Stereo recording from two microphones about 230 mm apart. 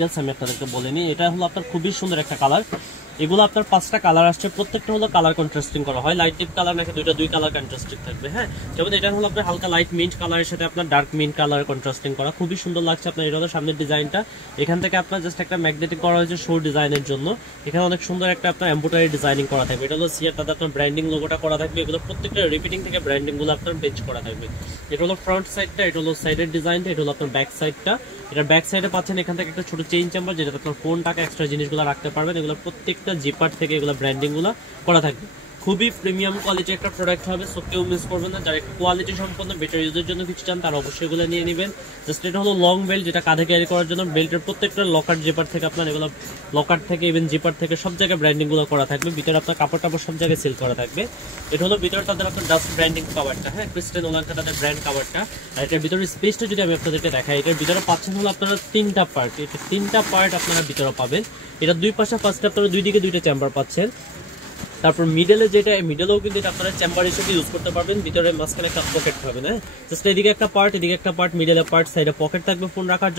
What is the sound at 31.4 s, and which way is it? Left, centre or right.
Speech, left.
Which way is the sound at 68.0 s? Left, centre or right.
Left.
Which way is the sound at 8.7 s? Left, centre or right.
Left.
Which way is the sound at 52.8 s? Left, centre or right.
Left.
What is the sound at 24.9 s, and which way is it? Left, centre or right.
Speech, left.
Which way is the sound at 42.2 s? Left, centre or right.
Left.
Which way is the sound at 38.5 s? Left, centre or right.
Left.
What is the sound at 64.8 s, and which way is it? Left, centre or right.
Speech, left.